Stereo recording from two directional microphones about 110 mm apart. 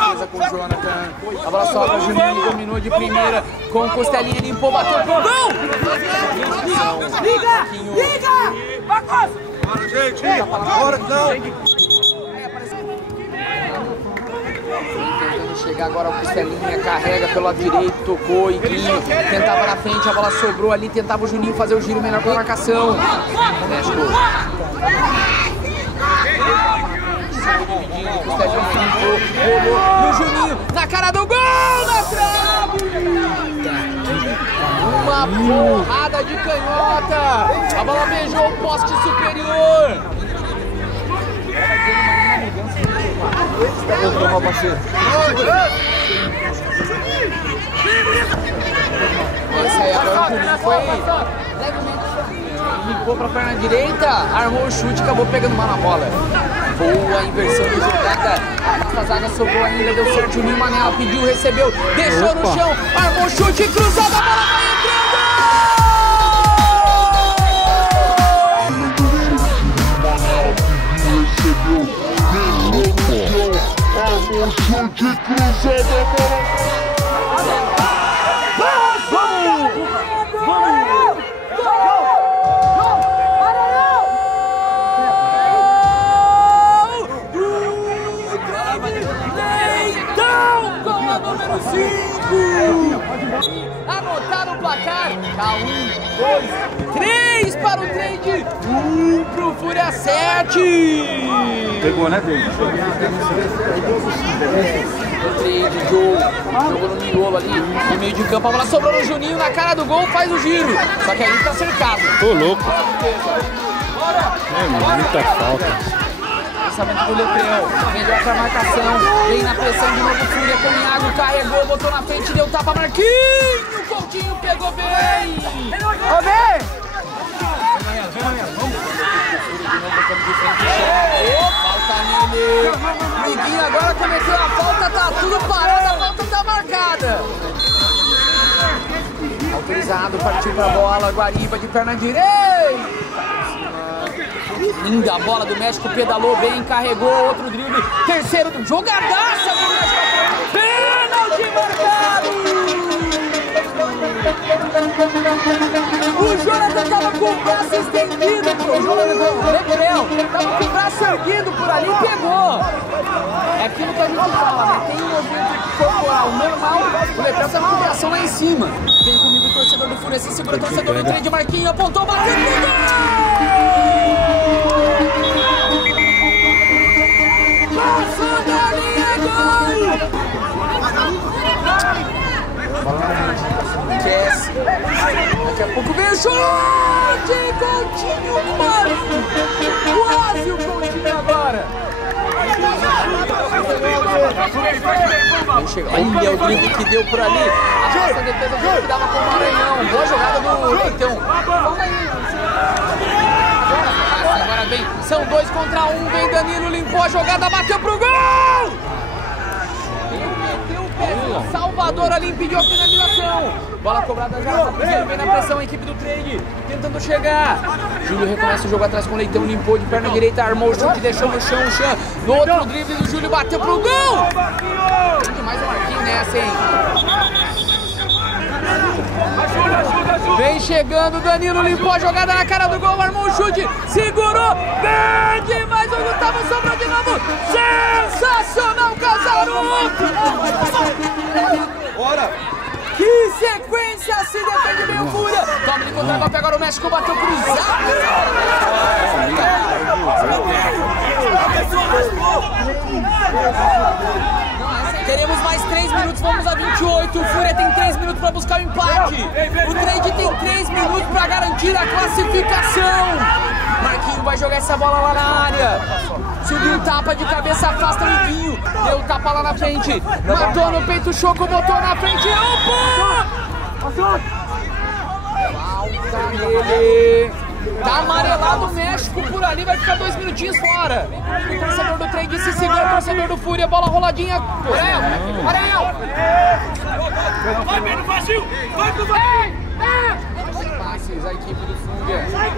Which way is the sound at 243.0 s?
20° left (ahead or behind).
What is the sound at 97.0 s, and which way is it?
Music, 5° left (ahead or behind).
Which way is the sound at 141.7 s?
25° left (ahead or behind).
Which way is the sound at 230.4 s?
5° left (ahead or behind).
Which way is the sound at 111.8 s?
Centre (ahead or behind).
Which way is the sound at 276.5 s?
15° right (ahead or behind).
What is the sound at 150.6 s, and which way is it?
Run, 25° left (ahead or behind).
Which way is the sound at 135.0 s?
25° left (ahead or behind).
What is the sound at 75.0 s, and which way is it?
Music, centre (ahead or behind).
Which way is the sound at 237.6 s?
15° right (ahead or behind).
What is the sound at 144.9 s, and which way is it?
Speech, 20° left (ahead or behind).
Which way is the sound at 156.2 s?
25° left (ahead or behind).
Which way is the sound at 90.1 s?
30° left (ahead or behind).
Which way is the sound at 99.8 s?
Centre (ahead or behind).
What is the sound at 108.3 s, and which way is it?
Speech, centre (ahead or behind).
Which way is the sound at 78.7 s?
Centre (ahead or behind).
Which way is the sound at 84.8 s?
10° left (ahead or behind).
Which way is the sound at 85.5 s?
Centre (ahead or behind).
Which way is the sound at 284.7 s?
35° left (ahead or behind).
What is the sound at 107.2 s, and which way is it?
Speech, 15° left (ahead or behind).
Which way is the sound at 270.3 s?
15° right (ahead or behind).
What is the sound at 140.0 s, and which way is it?
Speech, 20° left (ahead or behind).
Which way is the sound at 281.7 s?
Centre (ahead or behind).